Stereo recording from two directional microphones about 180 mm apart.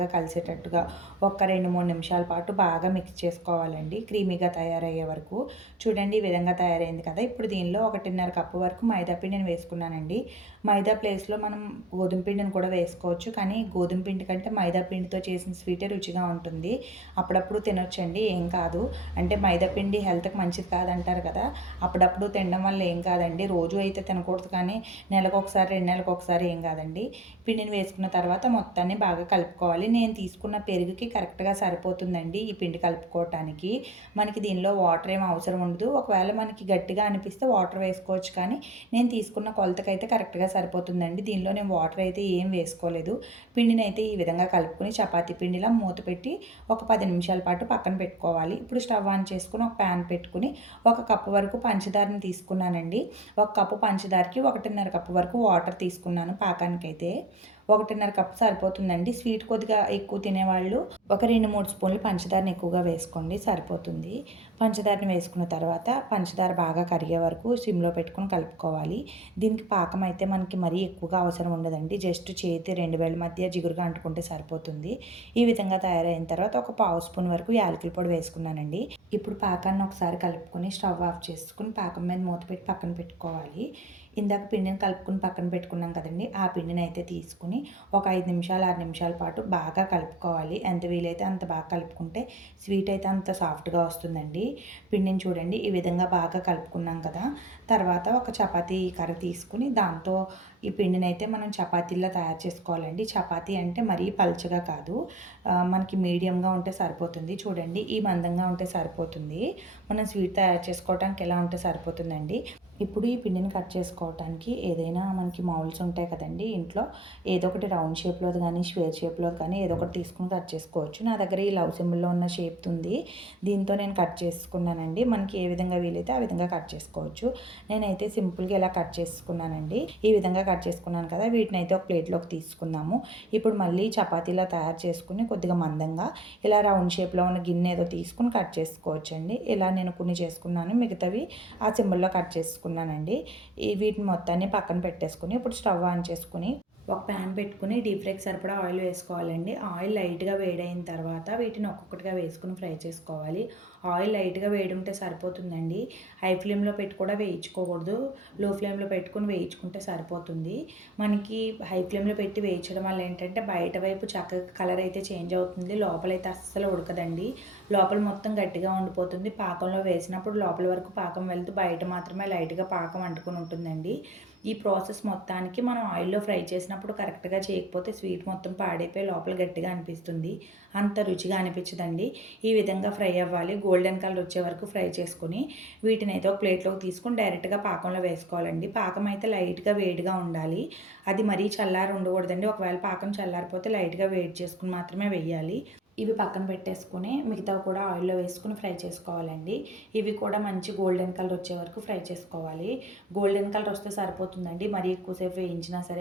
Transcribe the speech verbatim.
కలిసేటట్టుగా ఒక్క రెండు మూడు నిమిషాల పాటు బాగా మిక్స్ చేసుకోవాలండి, క్రీమీగా తయారయ్యే వరకు. చూడండి ఈ విధంగా తయారైంది కదా. ఇప్పుడు దీనిలో ఒకటిన్నర కప్పు వరకు మైదా పిండిని వేసుకున్నానండి. మైదా ప్లేస్లో మనం గోధుమ పిండిని కూడా వేసుకోవచ్చు, కానీ గోధుమ పిండి కంటే మైదా పిండితో చేసిన స్వీటే రుచిగా ఉంటుంది. అప్పుడప్పుడు తినొచ్చండి, ఏం కాదు. అంటే మైదా పిండి హెల్త్కి మంచిది కాదంటారు కదా, అప్పుడప్పుడు తినడం వల్ల ఏం కాదండి. రోజు అయితే తినకూడదు, కానీ నెలకు ఒకసారి రెండు నెలలకు ఒకసారి ఏం కాదండి. పిండిని వేసుకున్న తర్వాత మొత్తాన్ని బాగా కలుపుకోవాలి. నేను తీసుకున్న పెరుగుకి కరెక్ట్గా సరిపోతుందండి ఈ పిండి కలుపుకోవటానికి. మనకి దీనిలో వాటర్ ఏం అవసరం ఉండదు. ఒకవేళ మనకి గట్టిగా అనిపిస్తే వాటర్ వేసుకోవచ్చు, కానీ నేను తీసుకున్న కొలతకైతే కరెక్ట్గా సరిపోతుందండి. దీనిలో నేను వాటర్ అయితే ఏం వేసుకోలేదు. పిండిని అయితే ఈ విధంగా కలుపుకొని చపాతీ పిండిలా మూత పెట్టి ఒక పది నిమిషాల పాటు పక్కన పెట్టుకోవాలి. ఇప్పుడు స్టవ్ ఆన్ చేసుకుని ఒక ప్యాన్ పెట్టుకుని ఒక కప్పు వరకు పంచదారని తీసుకున్నానండి. ఒక కప్పు పంచదారకి ఒకటిన్నర కప్పు వరకు వాటర్ తీసుకున్నాను. పాకానికైతే ఒకటిన్నర కప్పు సరిపోతుందండి. స్వీట్ కొద్దిగా ఎక్కువ తినేవాళ్ళు ఒక రెండు మూడు స్పూన్లు పంచదారని ఎక్కువగా వేసుకోండి, సరిపోతుంది. పంచదారని వేసుకున్న తర్వాత పంచదార బాగా కరిగే వరకు సిమ్లో పెట్టుకొని కలుపుకోవాలి. దీనికి పాకం అయితే మనకి మరీ ఎక్కువగా అవసరం ఉండదండి, జస్ట్ చేతి రెండు వేల మధ్య జిగురుగా అంటుకుంటే సరిపోతుంది. ఈ విధంగా తయారైన తర్వాత ఒక పావు స్పూన్ వరకు యాలకుల పొడి వేసుకున్నానండి. ఇప్పుడు పాకాన్ని ఒకసారి కలుపుకొని స్టవ్ ఆఫ్ చేసుకుని పాకం మీద మూత పెట్టి పక్కన పెట్టుకోవాలి. ఇందాక పిండిని కలుపుకుని పక్కన పెట్టుకున్నాం కదండి, ఆ పిండిని అయితే తీసుకుని ఒక ఐదు నిమిషాలు ఆరు నిమిషాల పాటు బాగా కలుపుకోవాలి. ఎంత వీలైతే అంత బాగా కలుపుకుంటే స్వీట్ అయితే అంత సాఫ్ట్గా వస్తుందండి. పిండిని చూడండి ఈ విధంగా బాగా కలుపుకున్నాం కదా. తర్వాత ఒక చపాతీ కర్ర తీసుకుని దాంతో ఈ పిండిని అయితే మనం చపాతీలా తయారు చేసుకోవాలండి. చపాతీ అంటే మరీ పల్చగా కాదు, మనకి మీడియంగా ఉంటే సరిపోతుంది. చూడండి ఈ మందంగా ఉంటే సరిపోతుంది. మనం స్వీట్ తయారు చేసుకోవడానికి ఎలా ఉంటే సరిపోతుందండి. ఇప్పుడు ఈ పిండిని కట్ చేసుకోవడానికి ఏదైనా మనకి మౌల్డ్స్ ఉంటాయి కదండి ఇంట్లో, ఏదో ఒకటి రౌండ్ షేప్లోది కానీ స్క్వేర్ షేప్లోది కానీ ఏదో ఒకటి తీసుకుని కట్ చేసుకోవచ్చు. నా దగ్గర ఈ లవ్ సింబల్లో ఉన్న షేప్ ఉంది, దీంతో నేను కట్ చేసుకున్నానండి. మనకి ఏ విధంగా వీలైతే ఆ విధంగా కట్ చేసుకోవచ్చు. నేనైతే సింపుల్గా ఇలా కట్ చేసుకున్నానండి. ఈ విధంగా కట్ చేసుకున్నాను కదా, వీటిని అయితే ఒక ప్లేట్లోకి తీసుకుందాము. ఇప్పుడు మళ్ళీ చపాతీలా తయారు చేసుకుని కొద్దిగా మందంగా ఇలా రౌండ్ షేప్లో ఉన్న గిన్నె ఏదో తీసుకుని కట్ చేసుకోవచ్చండి. ఇలా నేను కొన్ని చేసుకున్నాను, మిగతావి ఆ సింబల్లో కట్ చేసుకున్నాను నండి. ఈ వీటిని మొత్తాన్ని పక్కన పెట్టేసుకుని ఇప్పుడు స్టవ్ ఆన్ చేసుకుని ఒక ప్యాన్ పెట్టుకుని డీప్ ఫ్రైకి సరిపడా ఆయిల్ వేసుకోవాలండి. ఆయిల్ లైట్గా వేడైన తర్వాత వీటిని ఒక్కొక్కటిగా వేసుకుని ఫ్రై చేసుకోవాలి. ఆయిల్ లైట్గా వేడుంటే సరిపోతుందండి. హై ఫ్లేమ్లో పెట్టి కూడా వేయించుకోకూడదు, లో ఫ్లేమ్లో పెట్టుకుని వేయించుకుంటే సరిపోతుంది. మనకి హై ఫ్లేమ్లో పెట్టి వేయించడం వల్ల ఏంటంటే బయట వైపు చక్కగా కలర్ అయితే చేంజ్ అవుతుంది, లోపలైతే అస్సలు ఉడకదండి. లోపల మొత్తం గట్టిగా ఉండిపోతుంది. పాకంలో వేసినప్పుడు లోపల వరకు పాకం వెళ్తూ బయట మాత్రమే లైట్గా పాకం అంటుకుని ఉంటుందండి. ఈ ప్రాసెస్ మొత్తానికి మనం ఆయిల్లో ఫ్రై చేసినప్పుడు కరెక్ట్గా చేయకపోతే స్వీట్ మొత్తం పాడైపోయి లోపల గట్టిగా అనిపిస్తుంది, అంత రుచిగా అనిపించదండి. ఈ విధంగా ఫ్రై అవ్వాలి. గోల్డెన్ కలర్ వచ్చే వరకు ఫ్రై చేసుకుని వీటిని అయితే ఒక ప్లేట్లోకి తీసుకుని డైరెక్ట్గా పాకంలో వేసుకోవాలండి. పాకం అయితే లైట్గా వేడిగా ఉండాలి, అది మరీ చల్లారి ఉండకూడదండి. ఒకవేళ పాకం చల్లారిపోతే లైట్గా వేడి చేసుకుని మాత్రమే వేయాలి. ఇవి పక్కన పెట్టేసుకుని మిగతా కూడా ఆయిల్లో వేసుకుని ఫ్రై చేసుకోవాలండి. ఇవి కూడా మంచి గోల్డెన్ కలర్ వచ్చే వరకు ఫ్రై చేసుకోవాలి. గోల్డెన్ కలర్ వస్తే సరిపోతుందండి, మరీ ఎక్కువసేపు వేయించినా సరే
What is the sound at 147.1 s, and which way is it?
A woman's voice, 40° right (ahead or behind).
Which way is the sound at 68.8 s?
35° right (ahead or behind).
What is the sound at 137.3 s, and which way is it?
Speech, 30° right (ahead or behind).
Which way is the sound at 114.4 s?
30° right (ahead or behind).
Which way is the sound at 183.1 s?
40° right (ahead or behind).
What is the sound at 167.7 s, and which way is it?
Speech, 40° right (ahead or behind).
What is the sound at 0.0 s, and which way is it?
Speech, 40° right (ahead or behind).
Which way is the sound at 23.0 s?
35° right (ahead or behind).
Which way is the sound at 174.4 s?
40° right (ahead or behind).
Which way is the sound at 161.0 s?
40° right (ahead or behind).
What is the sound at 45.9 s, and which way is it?
Speech, 40° right (ahead or behind).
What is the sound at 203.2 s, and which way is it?
A woman's voice, 40° right (ahead or behind).